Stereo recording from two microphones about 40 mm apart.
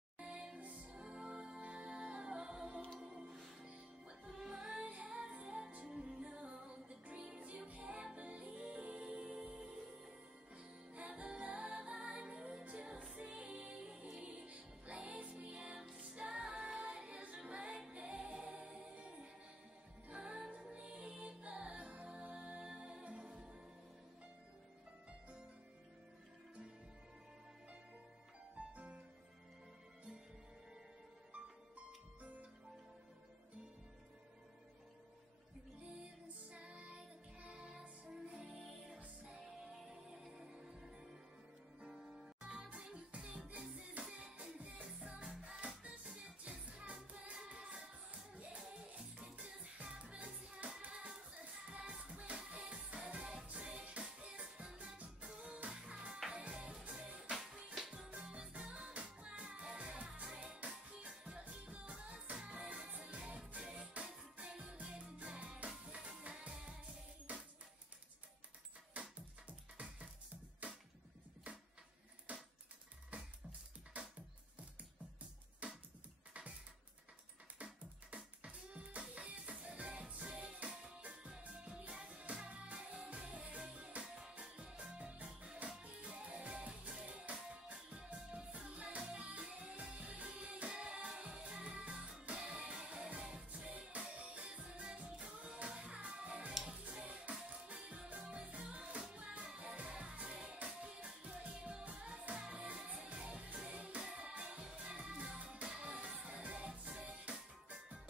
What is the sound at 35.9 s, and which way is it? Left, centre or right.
Music, right.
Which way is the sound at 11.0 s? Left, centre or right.
Right.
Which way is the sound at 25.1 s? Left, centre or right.
Right.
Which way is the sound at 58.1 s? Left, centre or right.
Right.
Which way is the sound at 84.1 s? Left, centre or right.
Right.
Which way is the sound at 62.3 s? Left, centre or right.
Right.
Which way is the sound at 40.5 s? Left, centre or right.
Right.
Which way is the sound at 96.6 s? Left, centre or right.
Centre.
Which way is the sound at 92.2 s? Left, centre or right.
Right.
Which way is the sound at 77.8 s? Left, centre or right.
Right.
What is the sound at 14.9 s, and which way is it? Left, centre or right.
Music, right.